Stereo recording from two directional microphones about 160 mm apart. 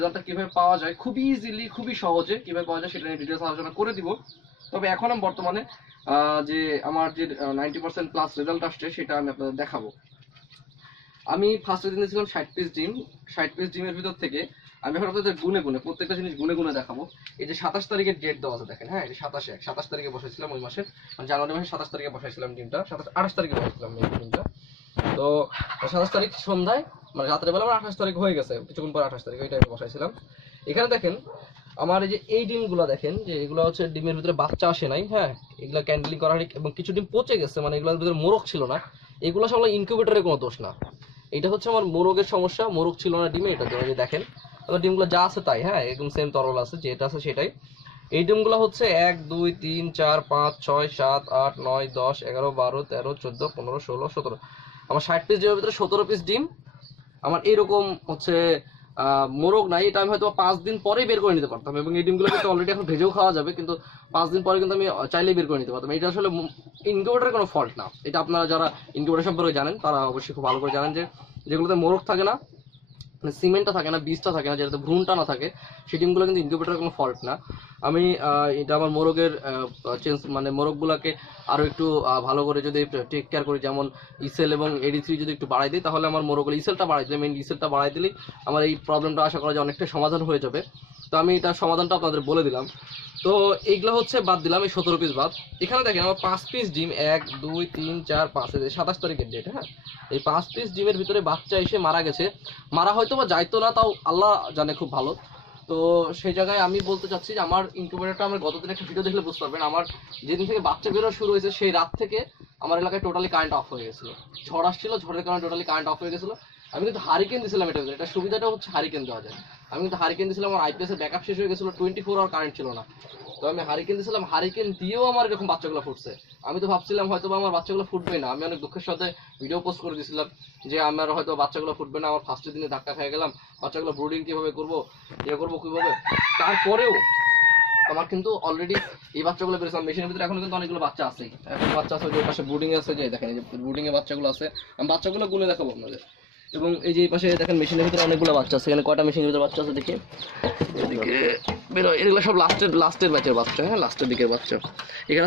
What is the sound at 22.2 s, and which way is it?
Speech, 15° right (ahead or behind).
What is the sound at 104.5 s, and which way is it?
Speech, 15° right (ahead or behind).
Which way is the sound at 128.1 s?
25° right (ahead or behind).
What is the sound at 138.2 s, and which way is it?
Speech, 25° right (ahead or behind).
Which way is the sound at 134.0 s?
40° right (ahead or behind).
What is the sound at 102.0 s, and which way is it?
Speech, 35° right (ahead or behind).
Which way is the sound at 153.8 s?
90° right.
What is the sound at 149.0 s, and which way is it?
Speech, 60° right (ahead or behind).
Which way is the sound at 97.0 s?
20° right (ahead or behind).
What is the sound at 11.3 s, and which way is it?
A man's voice, 20° right (ahead or behind).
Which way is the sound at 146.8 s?
85° right.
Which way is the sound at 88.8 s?
15° right (ahead or behind).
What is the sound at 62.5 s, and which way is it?
Speech, 15° right (ahead or behind).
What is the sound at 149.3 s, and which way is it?
Speech, 40° right (ahead or behind).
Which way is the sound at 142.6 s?
40° right (ahead or behind).